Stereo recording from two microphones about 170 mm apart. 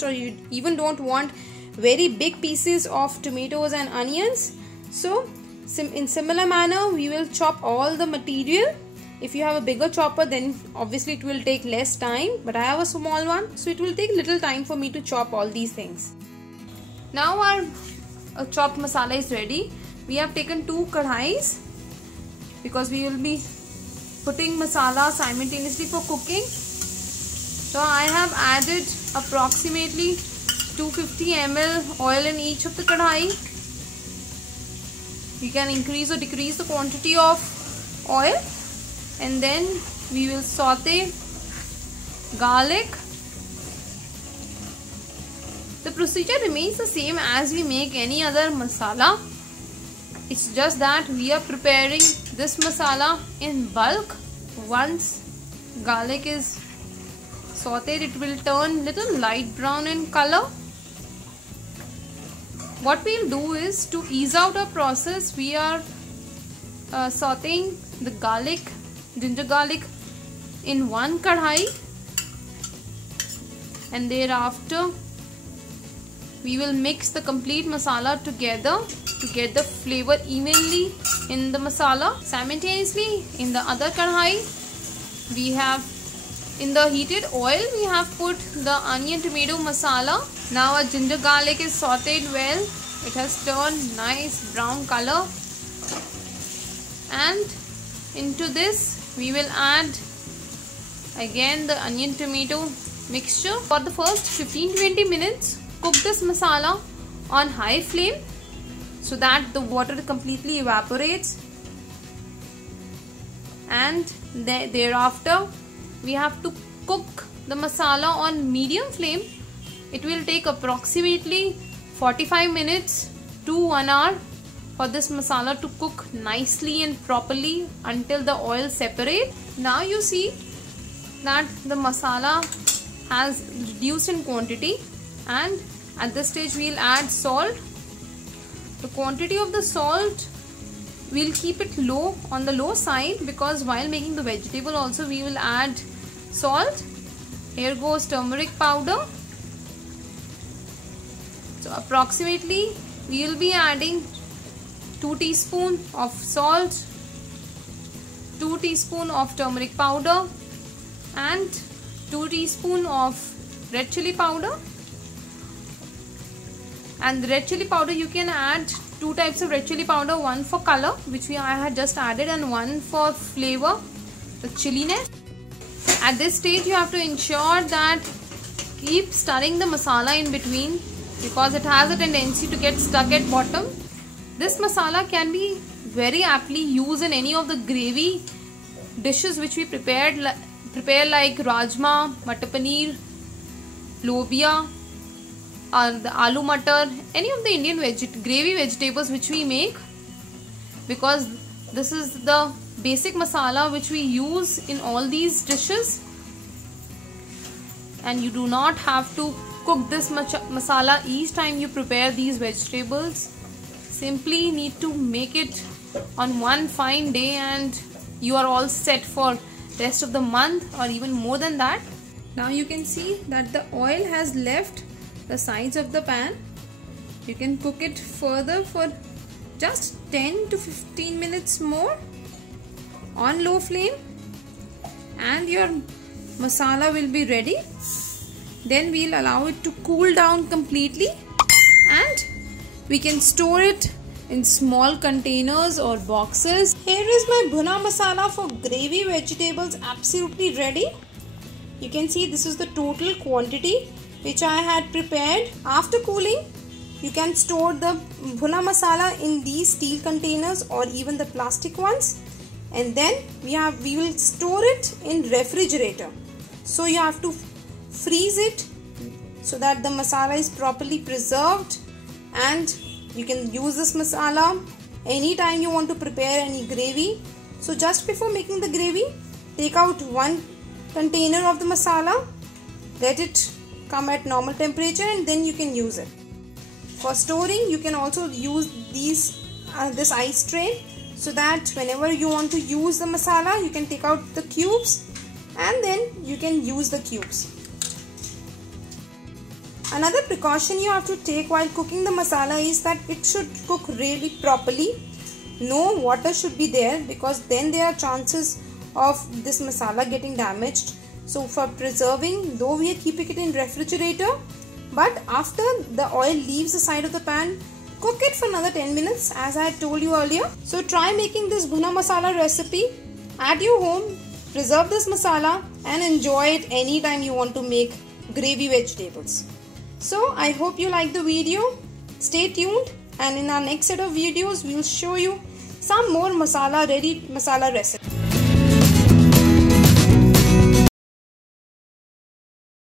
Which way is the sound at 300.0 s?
15° right (ahead or behind).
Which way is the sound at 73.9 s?
Centre (ahead or behind).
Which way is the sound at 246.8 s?
10° right (ahead or behind).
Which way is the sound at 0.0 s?
5° right (ahead or behind).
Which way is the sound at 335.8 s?
5° right (ahead or behind).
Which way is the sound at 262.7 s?
15° right (ahead or behind).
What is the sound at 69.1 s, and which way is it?
Dishes, 5° right (ahead or behind).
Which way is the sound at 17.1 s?
5° right (ahead or behind).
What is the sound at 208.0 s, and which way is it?
A woman's voice, 5° right (ahead or behind).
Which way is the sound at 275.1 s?
15° right (ahead or behind).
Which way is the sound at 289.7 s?
15° right (ahead or behind).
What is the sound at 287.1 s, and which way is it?
Speech, 15° right (ahead or behind).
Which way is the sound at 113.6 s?
15° right (ahead or behind).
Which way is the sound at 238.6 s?
80° right.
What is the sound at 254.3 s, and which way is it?
A woman's voice, 10° right (ahead or behind).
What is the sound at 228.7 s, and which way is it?
A woman's voice, 80° right.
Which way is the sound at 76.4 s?
Centre (ahead or behind).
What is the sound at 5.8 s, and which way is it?
A woman's voice, 5° right (ahead or behind).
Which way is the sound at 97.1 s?
5° right (ahead or behind).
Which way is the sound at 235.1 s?
85° right.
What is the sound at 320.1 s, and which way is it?
A woman's voice, 15° right (ahead or behind).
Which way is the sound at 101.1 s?
5° right (ahead or behind).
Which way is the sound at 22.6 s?
10° right (ahead or behind).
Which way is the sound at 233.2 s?
80° right.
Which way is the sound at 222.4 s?
75° right (ahead or behind).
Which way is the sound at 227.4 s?
80° right.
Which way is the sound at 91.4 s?
Centre (ahead or behind).